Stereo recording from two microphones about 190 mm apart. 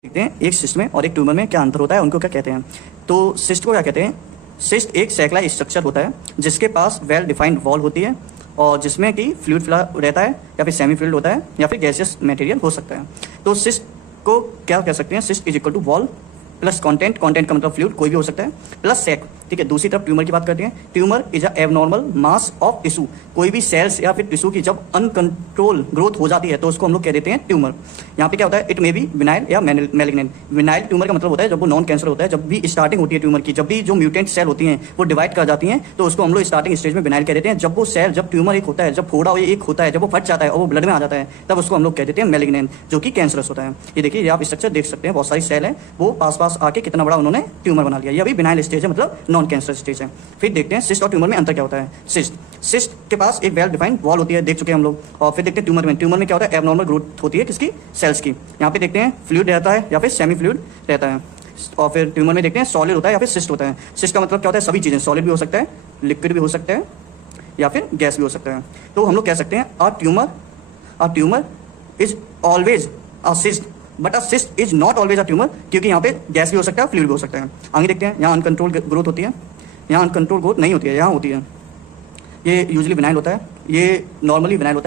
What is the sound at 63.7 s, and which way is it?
A man's voice, 60° right (ahead or behind).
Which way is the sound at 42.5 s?
60° right (ahead or behind).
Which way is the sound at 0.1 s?
60° right (ahead or behind).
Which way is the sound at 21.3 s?
55° right (ahead or behind).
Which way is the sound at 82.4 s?
55° right (ahead or behind).